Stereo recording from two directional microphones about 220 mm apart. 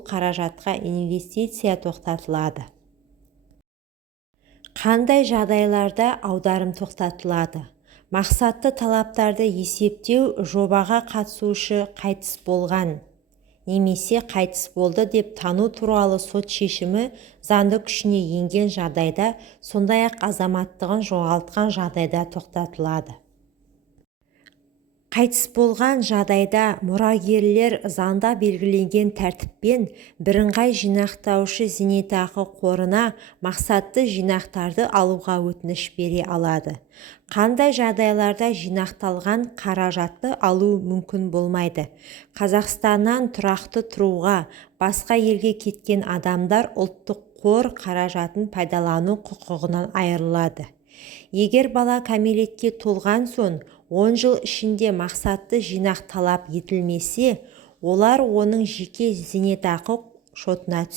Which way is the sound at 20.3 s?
30° right (ahead or behind).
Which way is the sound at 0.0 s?
30° right (ahead or behind).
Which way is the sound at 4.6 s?
40° right (ahead or behind).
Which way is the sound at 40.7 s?
30° right (ahead or behind).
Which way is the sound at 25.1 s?
40° right (ahead or behind).